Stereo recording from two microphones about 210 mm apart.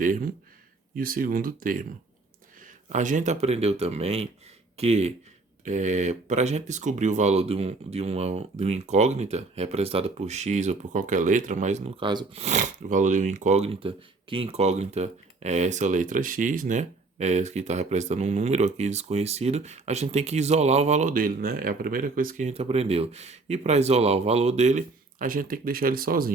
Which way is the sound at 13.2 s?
35° right (ahead or behind).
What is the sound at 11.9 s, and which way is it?
Speech, 20° right (ahead or behind).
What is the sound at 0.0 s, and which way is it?
Speech, 40° right (ahead or behind).